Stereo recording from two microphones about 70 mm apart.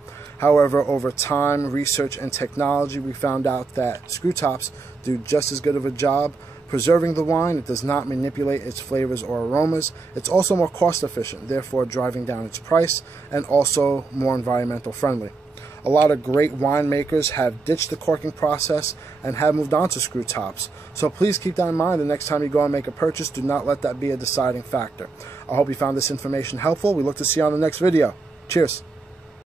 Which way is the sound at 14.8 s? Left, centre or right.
Left.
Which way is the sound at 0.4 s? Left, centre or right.
Left.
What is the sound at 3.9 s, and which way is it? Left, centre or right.
Speech, left.